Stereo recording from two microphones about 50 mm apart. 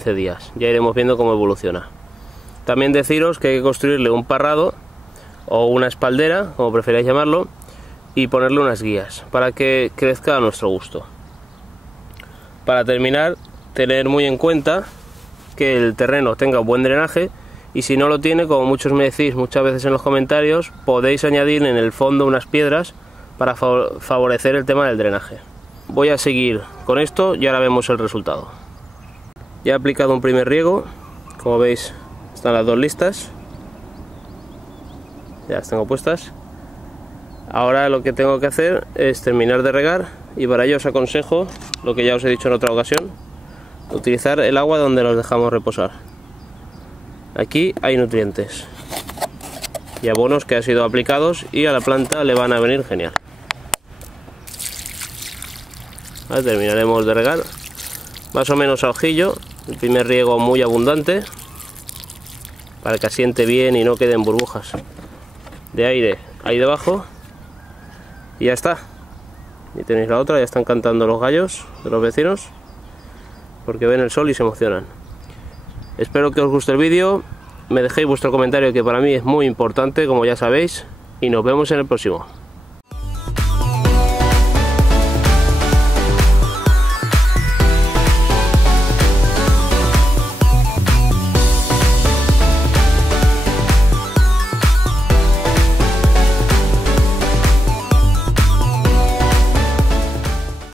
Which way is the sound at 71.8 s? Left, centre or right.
Centre.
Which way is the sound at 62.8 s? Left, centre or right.
Centre.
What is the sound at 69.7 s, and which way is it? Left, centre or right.
Speech, centre.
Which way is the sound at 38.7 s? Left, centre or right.
Centre.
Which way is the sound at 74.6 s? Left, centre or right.
Centre.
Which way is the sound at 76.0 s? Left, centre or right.
Centre.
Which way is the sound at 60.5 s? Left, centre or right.
Centre.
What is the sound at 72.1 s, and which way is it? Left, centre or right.
Speech, centre.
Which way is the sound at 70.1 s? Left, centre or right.
Centre.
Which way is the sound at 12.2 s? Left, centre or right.
Centre.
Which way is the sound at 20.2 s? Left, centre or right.
Centre.